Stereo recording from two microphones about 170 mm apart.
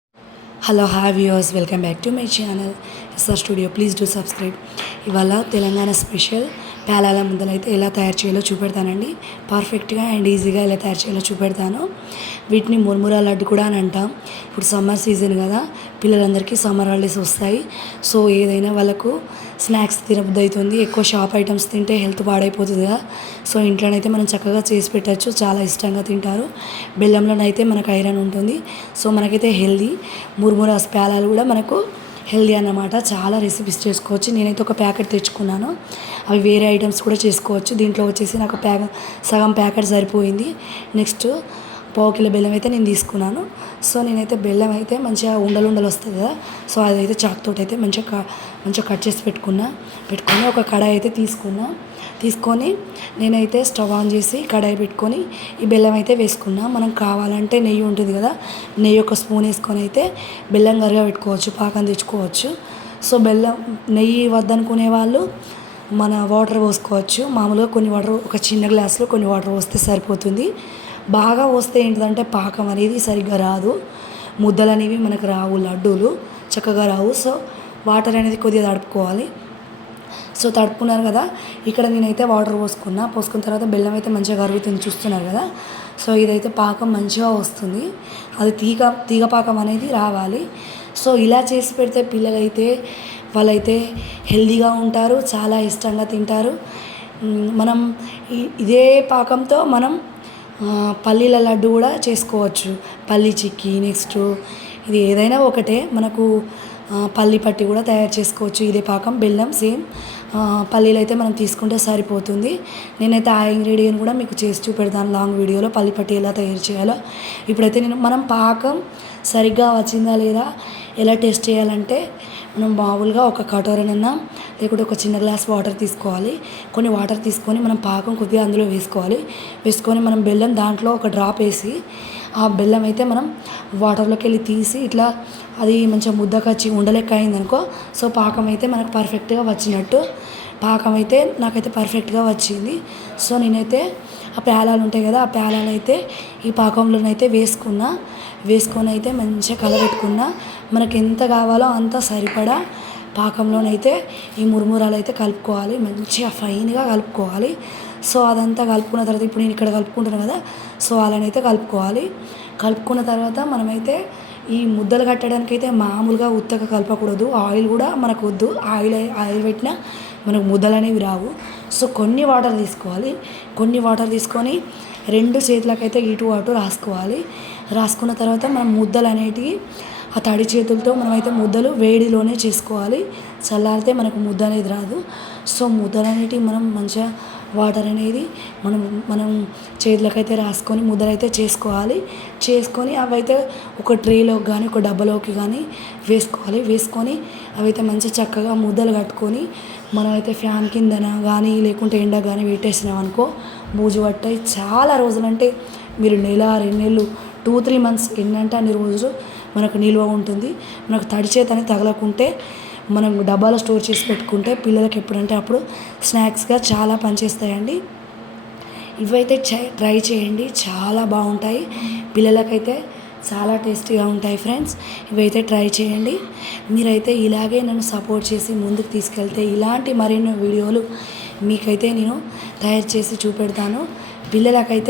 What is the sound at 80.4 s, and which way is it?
A woman's voice, 40° left (ahead or behind).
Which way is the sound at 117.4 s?
40° left (ahead or behind).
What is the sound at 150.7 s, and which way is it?
A woman's voice, 40° left (ahead or behind).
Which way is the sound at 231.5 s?
40° left (ahead or behind).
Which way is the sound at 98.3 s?
40° left (ahead or behind).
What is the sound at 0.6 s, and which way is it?
A woman's voice, 45° left (ahead or behind).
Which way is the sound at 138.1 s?
45° left (ahead or behind).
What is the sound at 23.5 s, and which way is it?
A woman's voice, 40° left (ahead or behind).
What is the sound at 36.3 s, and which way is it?
A woman's voice, 40° left (ahead or behind).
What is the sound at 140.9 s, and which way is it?
A woman's voice, 40° left (ahead or behind).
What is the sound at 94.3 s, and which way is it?
A woman's voice, 40° left (ahead or behind).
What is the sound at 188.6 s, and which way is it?
Speech, 30° left (ahead or behind).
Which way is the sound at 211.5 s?
40° left (ahead or behind).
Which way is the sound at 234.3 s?
40° left (ahead or behind).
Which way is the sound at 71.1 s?
45° left (ahead or behind).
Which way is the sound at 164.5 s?
45° left (ahead or behind).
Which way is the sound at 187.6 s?
40° left (ahead or behind).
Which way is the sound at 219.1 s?
40° left (ahead or behind).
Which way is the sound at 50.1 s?
45° left (ahead or behind).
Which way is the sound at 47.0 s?
45° left (ahead or behind).